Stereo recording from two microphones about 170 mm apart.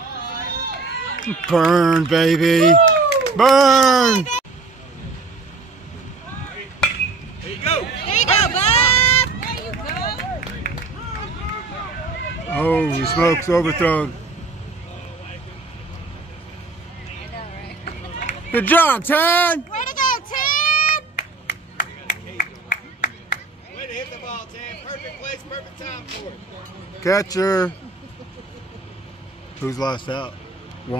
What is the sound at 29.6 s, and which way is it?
A man's voice, 20° left (ahead or behind).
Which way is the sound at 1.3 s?
Centre (ahead or behind).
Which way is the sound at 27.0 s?
20° left (ahead or behind).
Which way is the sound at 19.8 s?
50° left (ahead or behind).